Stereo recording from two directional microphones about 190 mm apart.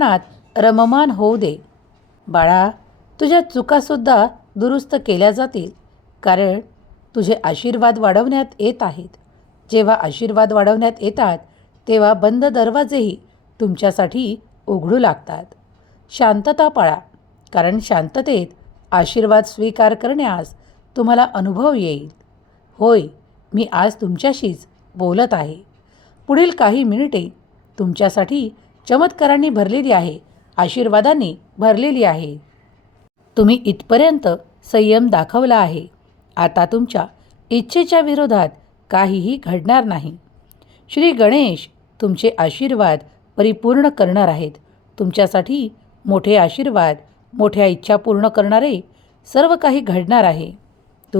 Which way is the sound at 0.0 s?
25° left (ahead or behind).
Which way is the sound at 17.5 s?
25° left (ahead or behind).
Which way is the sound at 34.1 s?
25° left (ahead or behind).